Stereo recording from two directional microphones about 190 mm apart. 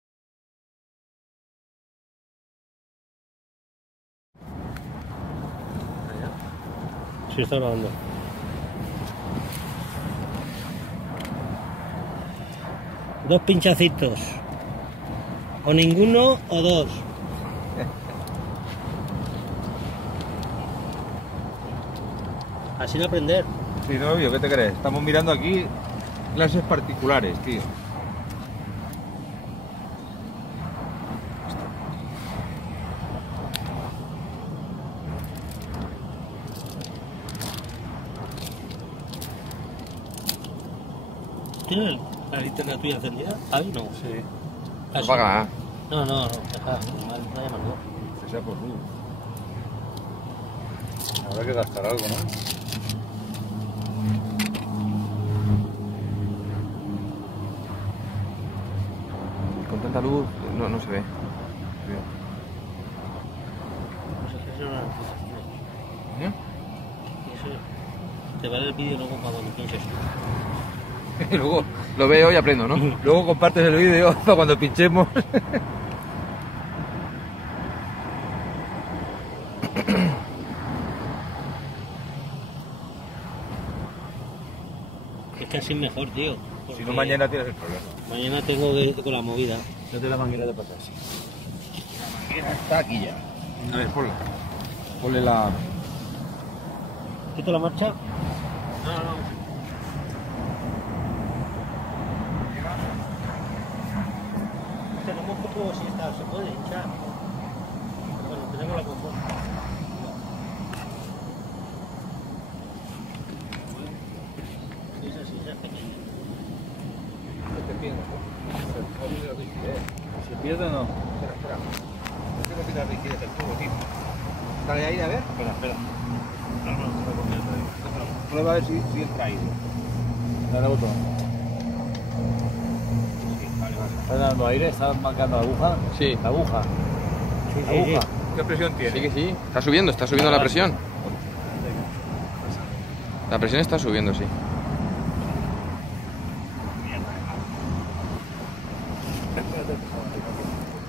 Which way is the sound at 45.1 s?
10° right (ahead or behind).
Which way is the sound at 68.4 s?
30° right (ahead or behind).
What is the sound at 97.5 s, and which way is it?
Speech, 35° right (ahead or behind).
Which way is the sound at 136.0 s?
5° right (ahead or behind).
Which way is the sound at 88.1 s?
35° right (ahead or behind).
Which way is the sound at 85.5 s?
40° right (ahead or behind).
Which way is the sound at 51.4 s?
10° left (ahead or behind).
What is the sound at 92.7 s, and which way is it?
Speech, 40° left (ahead or behind).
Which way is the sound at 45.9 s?
30° right (ahead or behind).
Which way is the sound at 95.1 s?
35° left (ahead or behind).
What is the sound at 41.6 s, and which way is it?
Vehicle, 35° right (ahead or behind).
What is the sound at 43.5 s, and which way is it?
Speech, 35° right (ahead or behind).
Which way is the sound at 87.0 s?
10° left (ahead or behind).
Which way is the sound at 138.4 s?
5° right (ahead or behind).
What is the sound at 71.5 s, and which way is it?
Speech, 10° right (ahead or behind).